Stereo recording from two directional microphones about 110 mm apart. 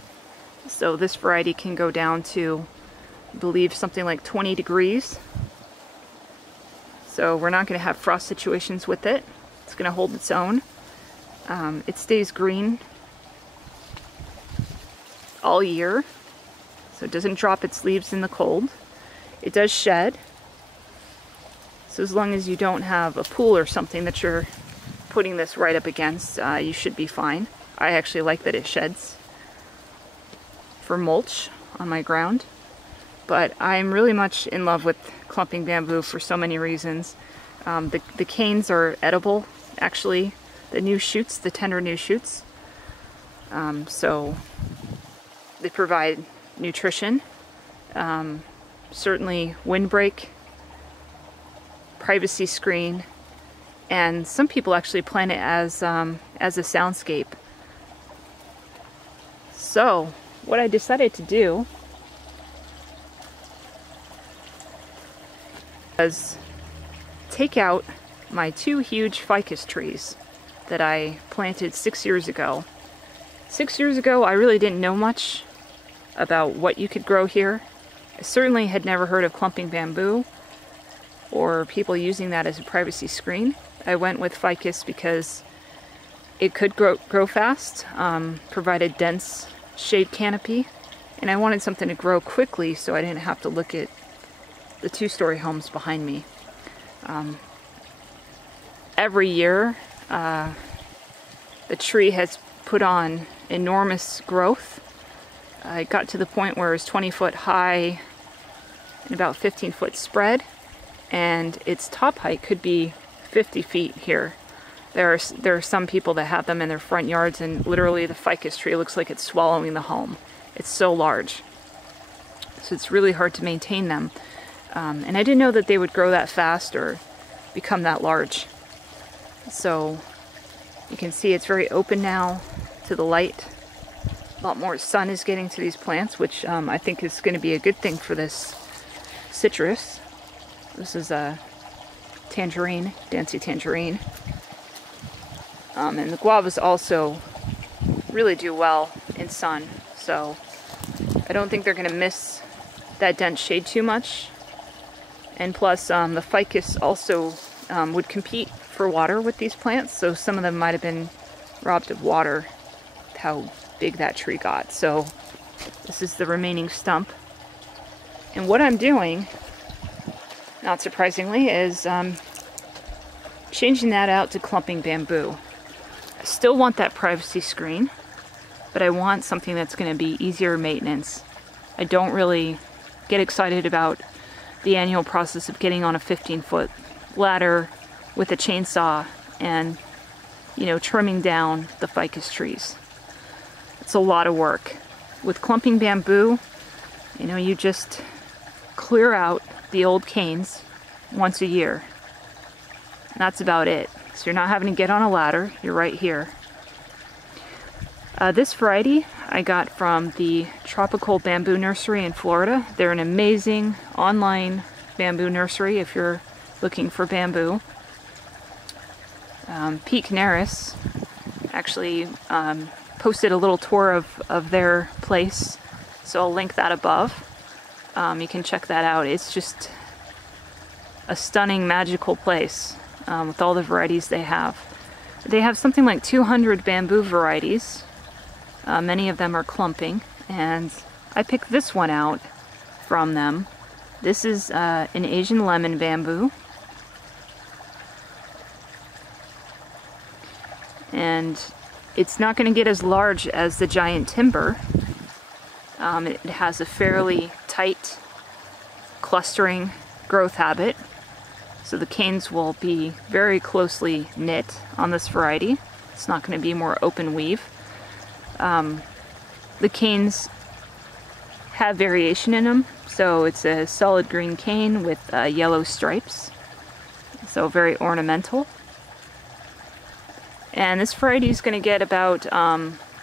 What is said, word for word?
So this variety can go down to, I believe, something like twenty degrees. So we're not going to have frost situations with it. It's going to hold its own. Um, it stays green all year, so it doesn't drop its leaves in the cold. It does shed, so as long as you don't have a pool or something that you're putting this right up against, uh, you should be fine. I actually like that it sheds for mulch on my ground, but I'm really much in love with clumping bamboo for so many reasons. Um, the, the canes are edible, actually, the new shoots, the tender new shoots, um, so they provide nutrition, um, certainly windbreak, privacy screen, and some people actually plant it as, um, as a soundscape. So what I decided to do was take out my two huge ficus trees that I planted six years ago. Six years ago, I really didn't know much about what you could grow here. I certainly had never heard of clumping bamboo or people using that as a privacy screen. I went with ficus because it could grow, grow fast, um, provide a dense shade canopy, and I wanted something to grow quickly so I didn't have to look at the two-story homes behind me. Um, every year, uh, the tree has put on enormous growth. Uh, it got to the point where it was twenty foot high and about fifteen foot spread, and its top height could be fifty feet here. There are, there are some people that have them in their front yards, and literally the ficus tree looks like it's swallowing the home. It's so large. So it's really hard to maintain them. Um, and I didn't know that they would grow that fast or become that large. So you can see it's very open now to the light. A lot more sun is getting to these plants, which um, I think is going to be a good thing for this citrus. This is a tangerine, Dancy tangerine. Um, and the guavas also really do well in sun, so I don't think they're going to miss that dense shade too much. And plus, um, the ficus also um, would compete for water with these plants, so some of them might have been robbed of water with how big that tree got. So this is the remaining stump. And what I'm doing, not surprisingly, is um, changing that out to clumping bamboo. I still want that privacy screen, but I want something that's going to be easier maintenance. I don't really get excited about the annual process of getting on a fifteen foot ladder with a chainsaw and, you know, trimming down the ficus trees. It's a lot of work. With clumping bamboo, you know, you just clear out the old canes once a year. That's about it. So you're not having to get on a ladder, you're right here. Uh, this variety I got from the Tropical Bamboo Nursery in Florida. They're an amazing online bamboo nursery if you're looking for bamboo. Um, Pete Canaris actually um, posted a little tour of, of their place, so I'll link that above. Um, you can check that out. It's just a stunning, magical place. Um, with all the varieties they have. They have something like two hundred bamboo varieties. Uh, many of them are clumping, and I picked this one out from them. This is uh, an Asian lemon bamboo. And it's not going to get as large as the giant timber. Um, it has a fairly tight clustering growth habit. So the canes will be very closely knit on this variety. It's not going to be more open weave. Um, the canes have variation in them, so it's a solid green cane with uh, yellow stripes, so very ornamental. And this variety is going to get about um,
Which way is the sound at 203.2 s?
Centre (ahead or behind).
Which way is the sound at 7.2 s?
5° right (ahead or behind).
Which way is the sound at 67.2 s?
Centre (ahead or behind).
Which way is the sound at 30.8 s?
10° right (ahead or behind).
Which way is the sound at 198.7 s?
10° left (ahead or behind).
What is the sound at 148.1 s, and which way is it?
Speech, 5° right (ahead or behind).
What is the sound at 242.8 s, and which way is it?
Speech, 20° left (ahead or behind).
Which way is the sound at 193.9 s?
Centre (ahead or behind).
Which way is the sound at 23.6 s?
5° right (ahead or behind).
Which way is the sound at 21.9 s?
10° right (ahead or behind).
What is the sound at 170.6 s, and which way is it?
Speech, 5° right (ahead or behind).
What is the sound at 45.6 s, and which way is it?
Speech, 5° right (ahead or behind).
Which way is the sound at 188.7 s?
5° left (ahead or behind).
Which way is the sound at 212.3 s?
5° right (ahead or behind).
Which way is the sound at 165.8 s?
10° right (ahead or behind).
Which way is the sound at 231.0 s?
Centre (ahead or behind).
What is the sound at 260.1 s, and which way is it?
Speech, centre (ahead or behind).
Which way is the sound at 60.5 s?
20° left (ahead or behind).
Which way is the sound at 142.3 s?
Centre (ahead or behind).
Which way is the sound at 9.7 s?
Centre (ahead or behind).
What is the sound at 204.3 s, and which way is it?
Speech, 15° left (ahead or behind).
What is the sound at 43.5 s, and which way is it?
Speech, 5° right (ahead or behind).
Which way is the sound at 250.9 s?
10° left (ahead or behind).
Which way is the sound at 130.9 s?
5° right (ahead or behind).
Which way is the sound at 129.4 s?
Centre (ahead or behind).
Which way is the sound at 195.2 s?
15° left (ahead or behind).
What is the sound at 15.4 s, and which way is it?
Speech, 5° right (ahead or behind).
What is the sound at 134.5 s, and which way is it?
Speech, 5° right (ahead or behind).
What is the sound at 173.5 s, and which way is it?
Speech, centre (ahead or behind).